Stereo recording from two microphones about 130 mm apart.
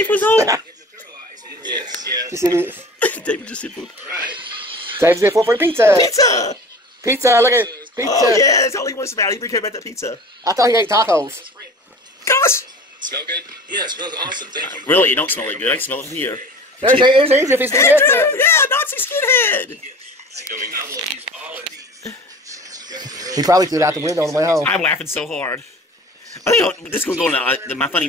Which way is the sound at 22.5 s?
30° right (ahead or behind).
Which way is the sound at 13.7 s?
35° right (ahead or behind).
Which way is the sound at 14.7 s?
15° left (ahead or behind).